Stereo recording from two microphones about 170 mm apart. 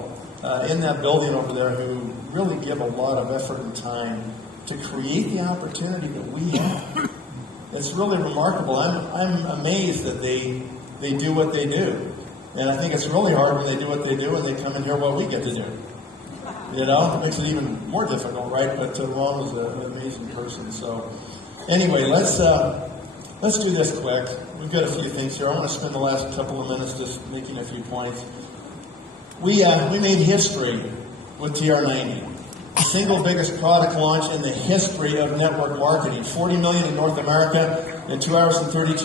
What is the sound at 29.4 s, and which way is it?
A man's voice, 30° right (ahead or behind).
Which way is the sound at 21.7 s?
30° right (ahead or behind).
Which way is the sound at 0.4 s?
30° right (ahead or behind).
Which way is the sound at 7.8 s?
35° right (ahead or behind).